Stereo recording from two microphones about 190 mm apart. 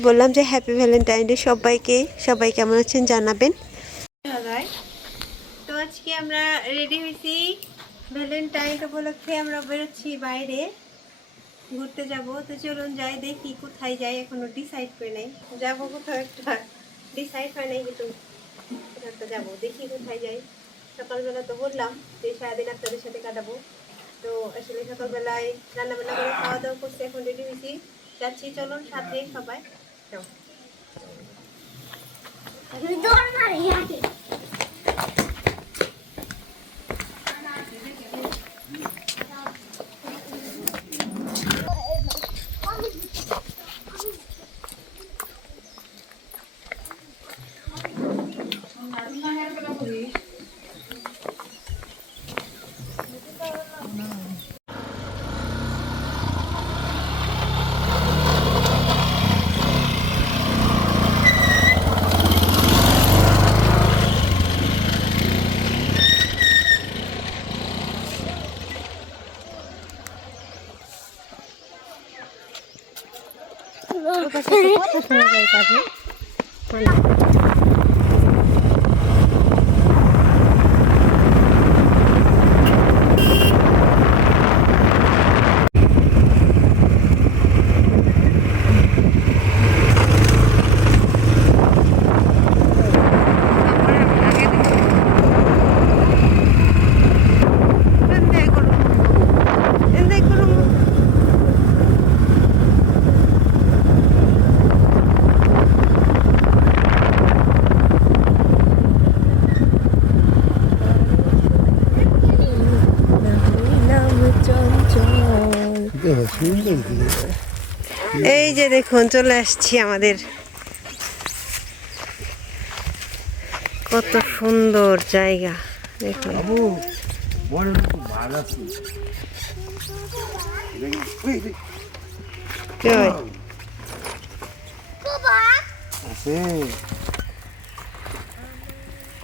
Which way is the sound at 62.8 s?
20° right (ahead or behind).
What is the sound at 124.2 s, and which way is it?
Speech, 5° right (ahead or behind).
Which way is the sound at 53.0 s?
Centre (ahead or behind).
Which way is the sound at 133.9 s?
Centre (ahead or behind).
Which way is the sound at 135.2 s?
25° right (ahead or behind).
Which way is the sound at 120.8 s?
30° right (ahead or behind).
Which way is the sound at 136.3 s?
15° right (ahead or behind).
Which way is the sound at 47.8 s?
Centre (ahead or behind).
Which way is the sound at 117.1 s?
Centre (ahead or behind).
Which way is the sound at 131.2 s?
10° right (ahead or behind).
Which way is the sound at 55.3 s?
25° right (ahead or behind).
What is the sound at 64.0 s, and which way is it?
Vehicle, 25° left (ahead or behind).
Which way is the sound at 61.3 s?
20° right (ahead or behind).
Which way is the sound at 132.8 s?
5° left (ahead or behind).